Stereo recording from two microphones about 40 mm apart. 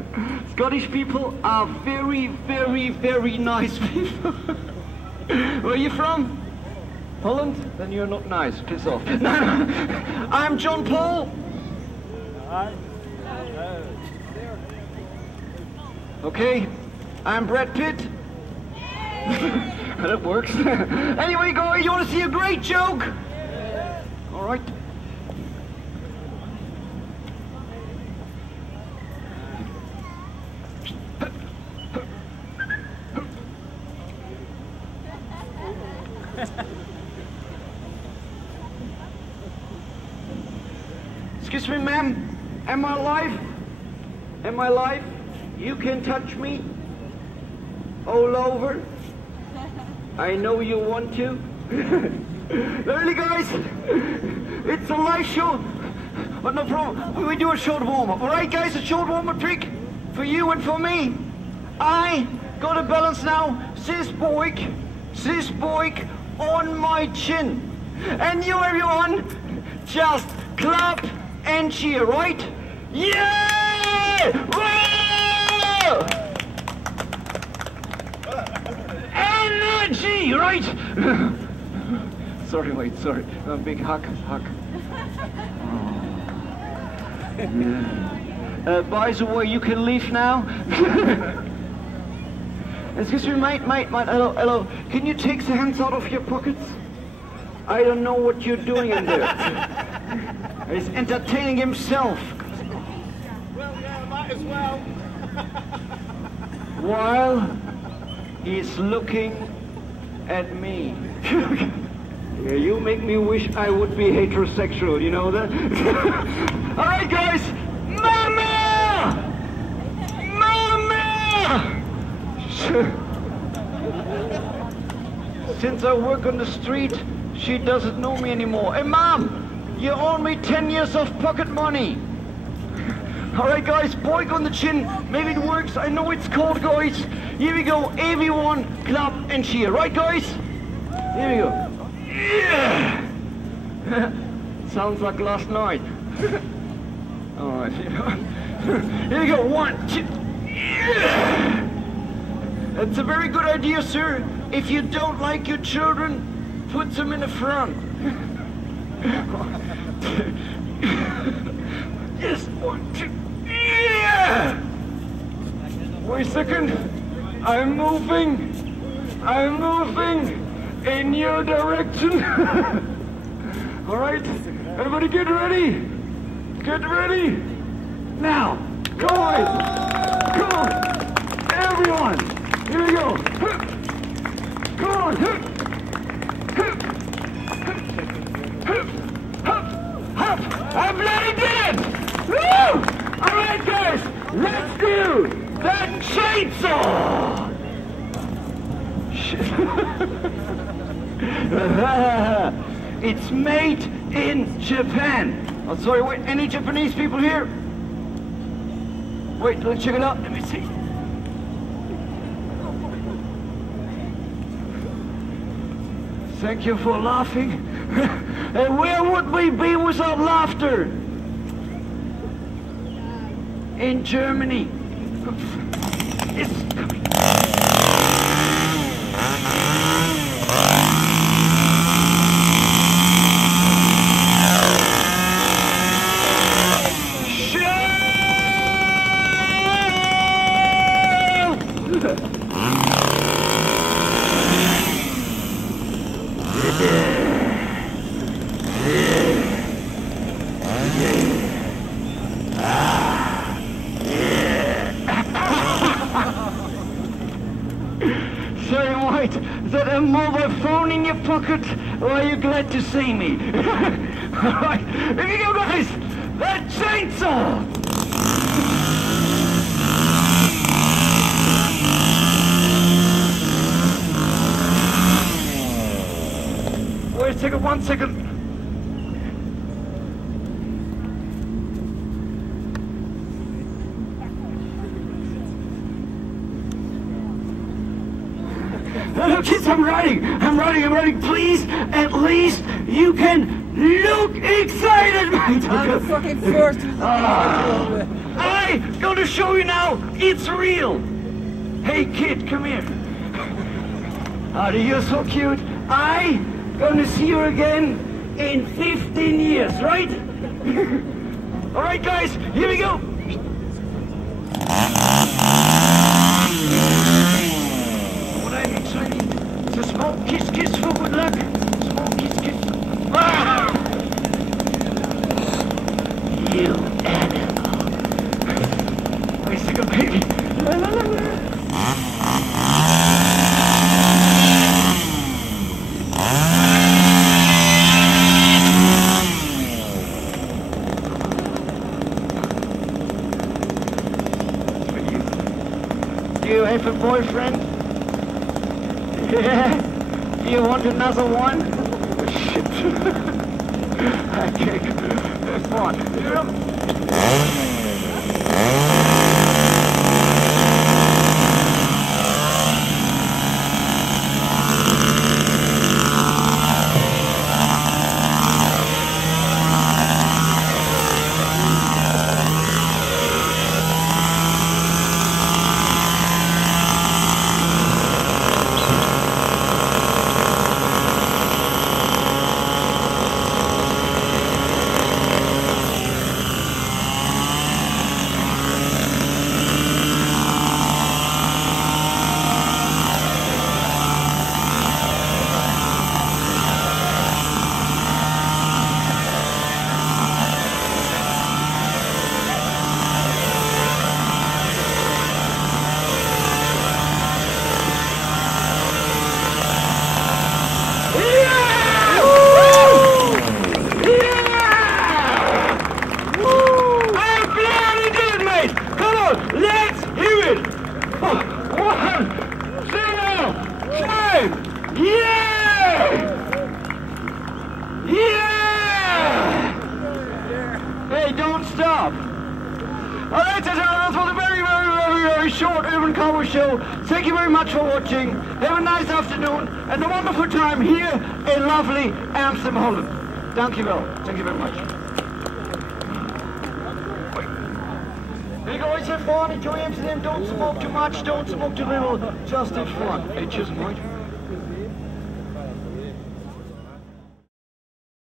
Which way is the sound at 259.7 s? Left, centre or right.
Centre.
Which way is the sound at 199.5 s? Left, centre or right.
Centre.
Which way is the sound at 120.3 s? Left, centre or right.
Centre.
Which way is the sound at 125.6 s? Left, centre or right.
Centre.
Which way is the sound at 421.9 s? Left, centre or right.
Left.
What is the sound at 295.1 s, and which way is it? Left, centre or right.
Speech, right.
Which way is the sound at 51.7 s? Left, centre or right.
Right.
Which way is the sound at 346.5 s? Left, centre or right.
Centre.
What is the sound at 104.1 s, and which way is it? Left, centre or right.
Vehicle, right.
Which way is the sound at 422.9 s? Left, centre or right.
Left.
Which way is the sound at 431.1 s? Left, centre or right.
Centre.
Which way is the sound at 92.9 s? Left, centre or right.
Right.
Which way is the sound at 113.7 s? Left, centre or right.
Centre.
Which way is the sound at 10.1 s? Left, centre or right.
Centre.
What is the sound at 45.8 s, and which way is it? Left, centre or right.
A man's voice, left.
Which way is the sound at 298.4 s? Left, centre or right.
Centre.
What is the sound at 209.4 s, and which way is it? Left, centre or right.
Speech, centre.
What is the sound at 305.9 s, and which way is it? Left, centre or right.
Speech, left.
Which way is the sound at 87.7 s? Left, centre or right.
Right.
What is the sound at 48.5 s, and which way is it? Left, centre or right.
A man's voice, right.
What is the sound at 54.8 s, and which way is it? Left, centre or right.
Speech, centre.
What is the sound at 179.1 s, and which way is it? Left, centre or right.
Speech, left.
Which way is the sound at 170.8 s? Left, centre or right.
Left.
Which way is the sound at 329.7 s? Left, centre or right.
Right.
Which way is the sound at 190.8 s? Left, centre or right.
Left.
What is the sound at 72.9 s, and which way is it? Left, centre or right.
Crowd, centre.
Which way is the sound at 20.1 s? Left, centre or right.
Right.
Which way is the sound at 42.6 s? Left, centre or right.
Left.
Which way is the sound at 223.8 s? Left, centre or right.
Centre.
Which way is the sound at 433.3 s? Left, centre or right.
Centre.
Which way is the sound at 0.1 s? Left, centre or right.
Right.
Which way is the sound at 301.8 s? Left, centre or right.
Centre.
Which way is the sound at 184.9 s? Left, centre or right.
Left.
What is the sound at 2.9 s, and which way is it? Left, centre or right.
A man's voice, centre.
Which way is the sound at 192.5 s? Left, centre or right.
Left.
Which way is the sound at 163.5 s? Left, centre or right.
Centre.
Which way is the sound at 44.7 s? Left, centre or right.
Left.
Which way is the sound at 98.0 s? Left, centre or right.
Centre.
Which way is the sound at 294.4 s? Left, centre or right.
Right.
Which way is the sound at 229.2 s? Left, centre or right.
Centre.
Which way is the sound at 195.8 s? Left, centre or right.
Left.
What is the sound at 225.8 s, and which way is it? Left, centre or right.
Vehicle, centre.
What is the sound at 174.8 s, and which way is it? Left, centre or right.
Speech, left.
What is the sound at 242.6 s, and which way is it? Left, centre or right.
Vehicle, left.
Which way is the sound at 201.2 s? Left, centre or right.
Centre.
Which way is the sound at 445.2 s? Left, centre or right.
Right.